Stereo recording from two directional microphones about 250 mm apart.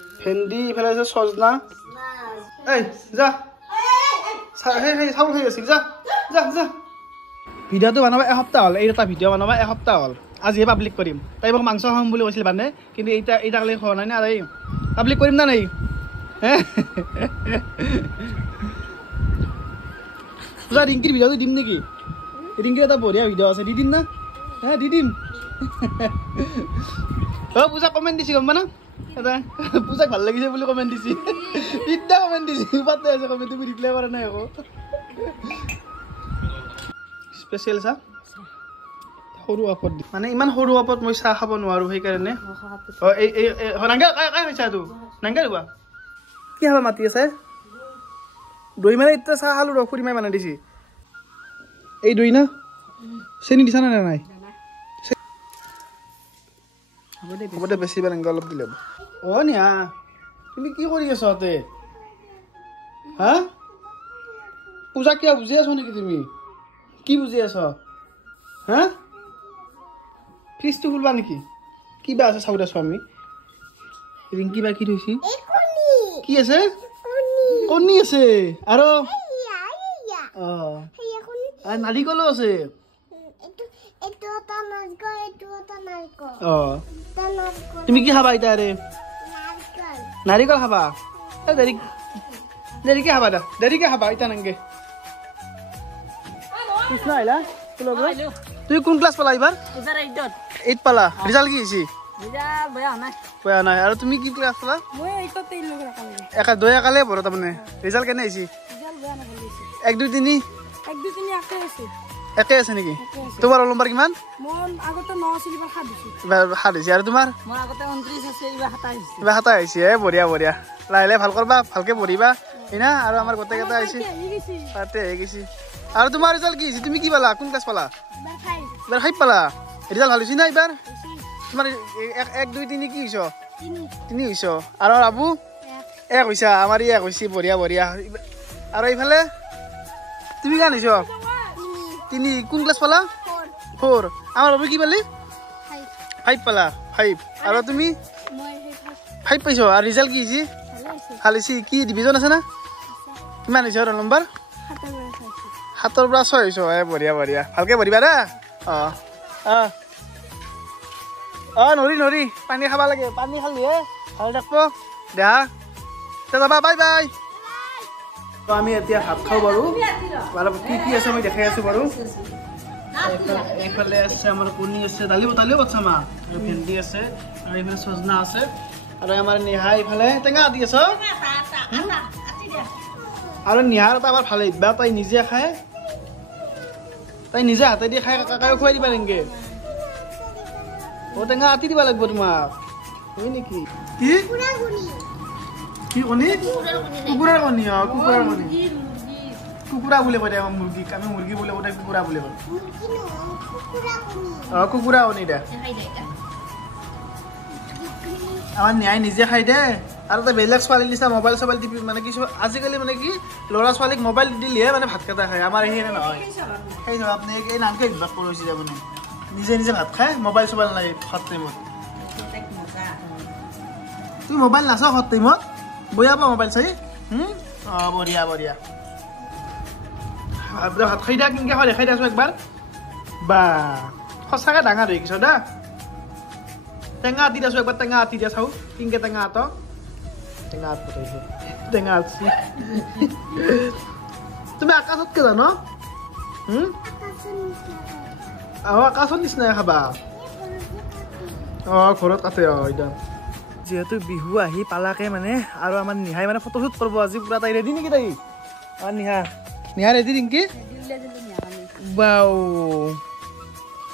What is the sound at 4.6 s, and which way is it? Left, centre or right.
A man's voice, centre.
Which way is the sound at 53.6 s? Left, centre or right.
Centre.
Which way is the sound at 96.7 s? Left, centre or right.
Centre.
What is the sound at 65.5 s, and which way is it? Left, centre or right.
Speech, left.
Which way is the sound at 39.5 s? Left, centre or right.
Centre.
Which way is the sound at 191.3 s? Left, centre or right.
Centre.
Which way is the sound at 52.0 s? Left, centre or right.
Centre.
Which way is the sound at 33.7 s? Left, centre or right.
Centre.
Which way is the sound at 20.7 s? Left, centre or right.
Centre.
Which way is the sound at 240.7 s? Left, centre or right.
Centre.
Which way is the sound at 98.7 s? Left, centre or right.
Centre.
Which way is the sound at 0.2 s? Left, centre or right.
Centre.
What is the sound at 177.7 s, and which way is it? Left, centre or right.
Speech, centre.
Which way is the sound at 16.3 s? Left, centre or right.
Centre.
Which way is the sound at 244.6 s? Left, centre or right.
Centre.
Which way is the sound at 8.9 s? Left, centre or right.
Centre.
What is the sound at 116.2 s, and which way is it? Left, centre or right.
Speech, centre.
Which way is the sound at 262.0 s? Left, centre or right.
Centre.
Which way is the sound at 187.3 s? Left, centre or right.
Centre.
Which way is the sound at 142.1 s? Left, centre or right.
Centre.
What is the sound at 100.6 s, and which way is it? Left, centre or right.
Speech, centre.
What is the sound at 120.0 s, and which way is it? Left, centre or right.
Speech, centre.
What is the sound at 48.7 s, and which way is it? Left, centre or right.
A man's voice, centre.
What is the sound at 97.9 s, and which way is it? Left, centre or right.
A woman's voice, right.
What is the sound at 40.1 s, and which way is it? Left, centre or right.
Speech, centre.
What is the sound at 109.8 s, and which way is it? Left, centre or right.
Speech, centre.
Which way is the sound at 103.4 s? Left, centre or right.
Right.